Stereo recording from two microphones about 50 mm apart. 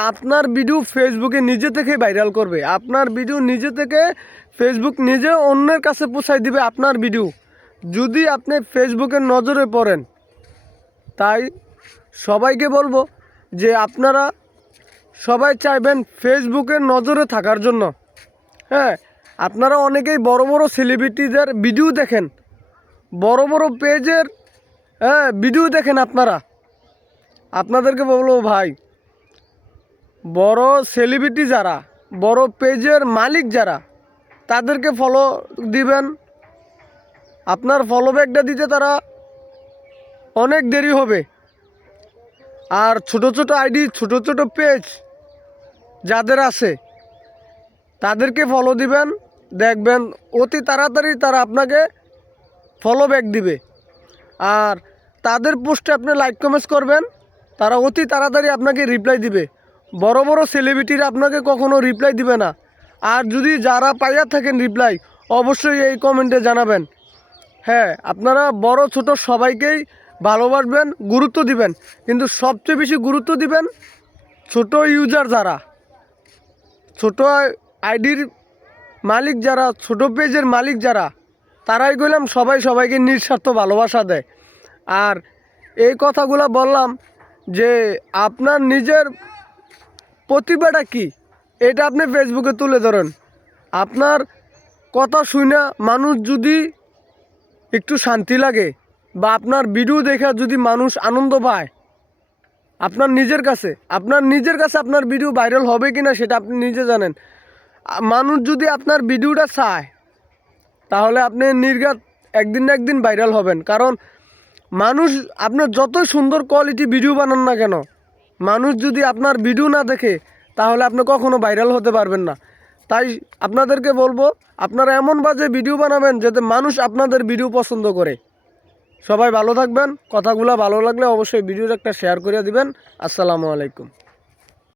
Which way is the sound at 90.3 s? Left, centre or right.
Right.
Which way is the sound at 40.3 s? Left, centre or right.
Right.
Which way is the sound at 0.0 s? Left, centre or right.
Right.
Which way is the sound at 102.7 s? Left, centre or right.
Right.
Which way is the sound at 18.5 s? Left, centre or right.
Right.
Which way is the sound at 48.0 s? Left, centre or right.
Right.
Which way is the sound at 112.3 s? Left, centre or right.
Right.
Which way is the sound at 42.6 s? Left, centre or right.
Centre.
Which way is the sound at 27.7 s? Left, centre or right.
Right.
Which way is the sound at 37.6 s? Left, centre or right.
Right.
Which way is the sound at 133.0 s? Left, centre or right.
Right.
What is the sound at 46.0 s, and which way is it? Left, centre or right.
A man's voice, right.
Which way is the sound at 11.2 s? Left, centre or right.
Right.